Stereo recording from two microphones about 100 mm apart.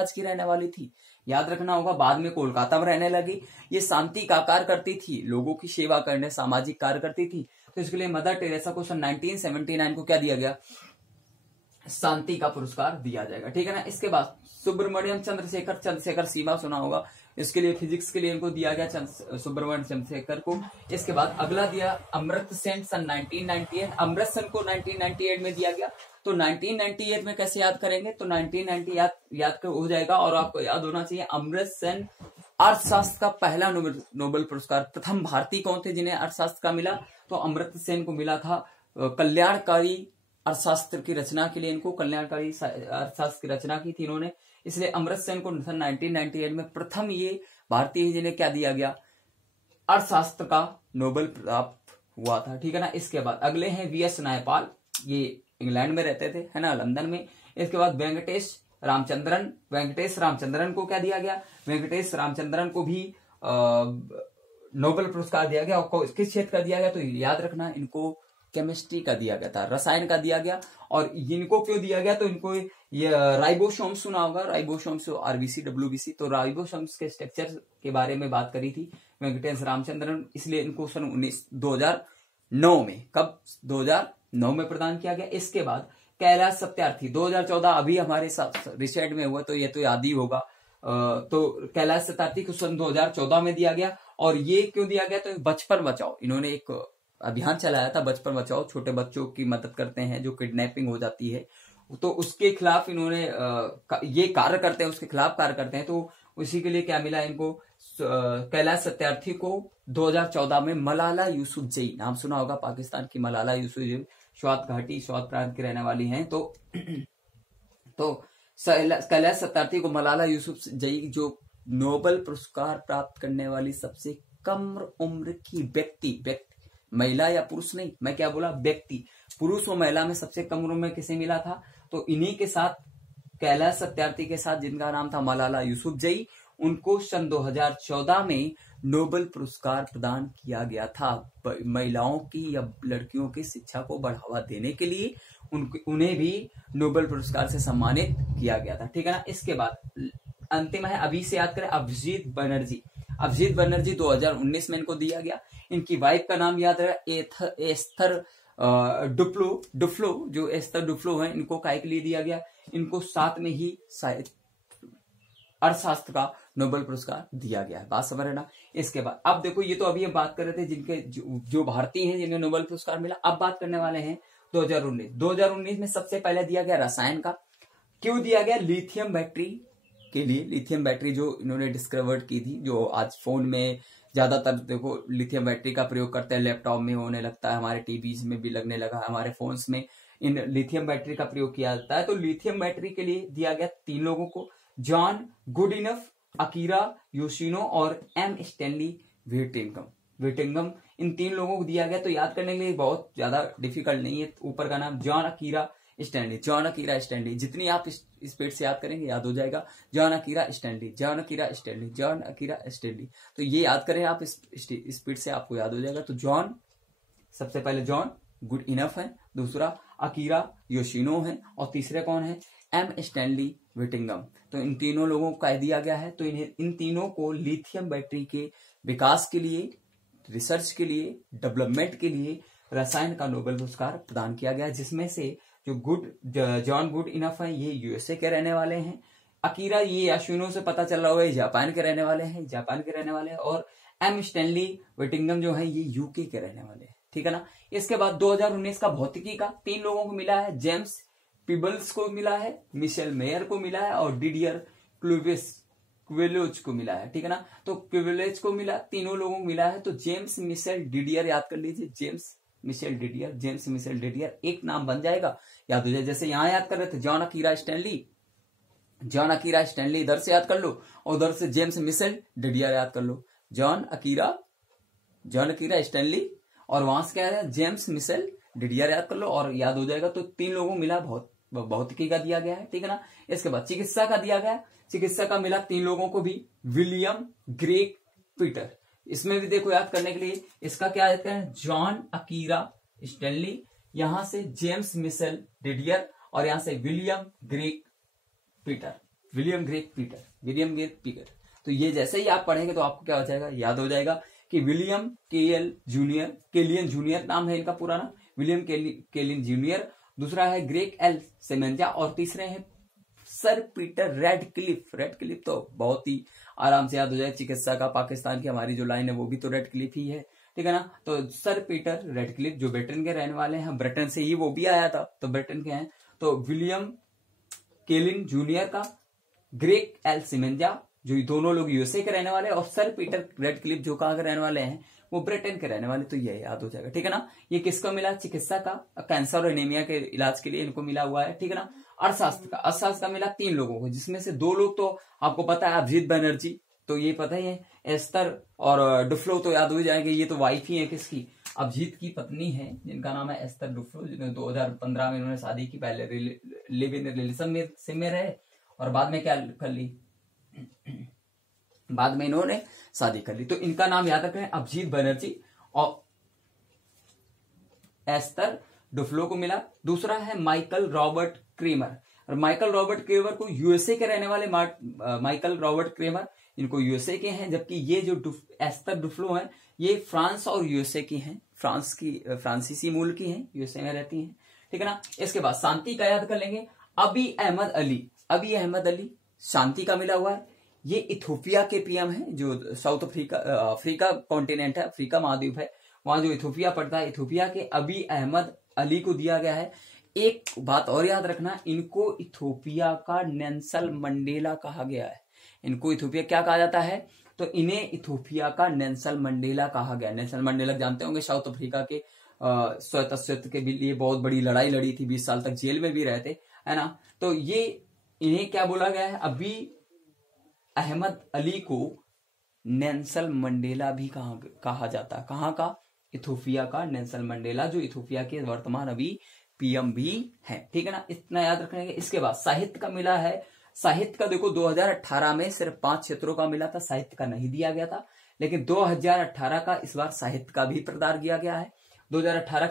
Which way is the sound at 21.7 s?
Centre (ahead or behind).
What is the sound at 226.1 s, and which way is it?
Speech, 15° right (ahead or behind).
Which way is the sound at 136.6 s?
15° right (ahead or behind).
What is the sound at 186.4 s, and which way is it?
Speech, 35° right (ahead or behind).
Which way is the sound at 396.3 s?
10° right (ahead or behind).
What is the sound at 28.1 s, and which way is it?
Speech, 35° right (ahead or behind).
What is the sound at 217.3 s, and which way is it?
Speech, 20° right (ahead or behind).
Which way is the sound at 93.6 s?
60° right (ahead or behind).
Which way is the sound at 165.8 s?
20° right (ahead or behind).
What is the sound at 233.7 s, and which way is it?
A man's voice, 30° right (ahead or behind).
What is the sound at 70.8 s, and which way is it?
Speech, 25° right (ahead or behind).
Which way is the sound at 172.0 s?
60° right (ahead or behind).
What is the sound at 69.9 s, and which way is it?
Speech, 40° right (ahead or behind).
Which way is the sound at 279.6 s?
20° right (ahead or behind).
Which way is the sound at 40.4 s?
50° right (ahead or behind).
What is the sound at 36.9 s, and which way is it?
Speech, 20° right (ahead or behind).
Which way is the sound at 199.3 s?
30° right (ahead or behind).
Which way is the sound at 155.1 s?
25° right (ahead or behind).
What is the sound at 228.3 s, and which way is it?
Speech, 35° right (ahead or behind).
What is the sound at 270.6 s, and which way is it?
Speech, 25° right (ahead or behind).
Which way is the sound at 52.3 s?
15° right (ahead or behind).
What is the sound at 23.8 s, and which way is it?
Speech, 20° right (ahead or behind).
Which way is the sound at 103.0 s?
10° right (ahead or behind).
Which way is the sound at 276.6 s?
25° right (ahead or behind).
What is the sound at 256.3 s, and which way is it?
Speech, 20° right (ahead or behind).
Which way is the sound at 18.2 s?
20° right (ahead or behind).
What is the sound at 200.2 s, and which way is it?
Speech, 15° right (ahead or behind).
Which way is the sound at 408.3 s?
25° right (ahead or behind).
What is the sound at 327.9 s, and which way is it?
Speech, 15° right (ahead or behind).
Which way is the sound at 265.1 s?
35° right (ahead or behind).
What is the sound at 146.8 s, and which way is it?
Speech, 20° right (ahead or behind).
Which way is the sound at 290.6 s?
Centre (ahead or behind).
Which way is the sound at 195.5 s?
20° right (ahead or behind).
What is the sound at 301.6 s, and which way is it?
Speech, 40° right (ahead or behind).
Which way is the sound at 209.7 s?
35° right (ahead or behind).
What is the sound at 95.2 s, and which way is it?
Speech, 5° right (ahead or behind).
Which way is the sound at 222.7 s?
35° right (ahead or behind).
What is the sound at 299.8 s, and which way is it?
Speech, 20° right (ahead or behind).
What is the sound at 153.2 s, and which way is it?
Speech, 30° right (ahead or behind).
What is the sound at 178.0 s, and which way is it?
Speech, 20° right (ahead or behind).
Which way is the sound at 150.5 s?
10° right (ahead or behind).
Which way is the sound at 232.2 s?
20° right (ahead or behind).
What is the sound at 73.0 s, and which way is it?
Speech, 45° right (ahead or behind).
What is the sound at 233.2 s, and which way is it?
Speech, 20° right (ahead or behind).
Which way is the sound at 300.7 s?
50° right (ahead or behind).